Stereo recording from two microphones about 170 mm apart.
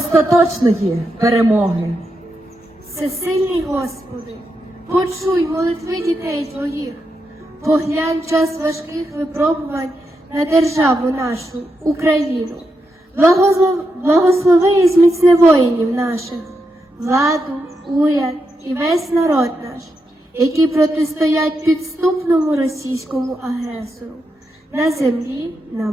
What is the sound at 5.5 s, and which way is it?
A woman's voice, 15° right (ahead or behind).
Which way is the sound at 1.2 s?
15° right (ahead or behind).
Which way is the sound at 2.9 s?
20° right (ahead or behind).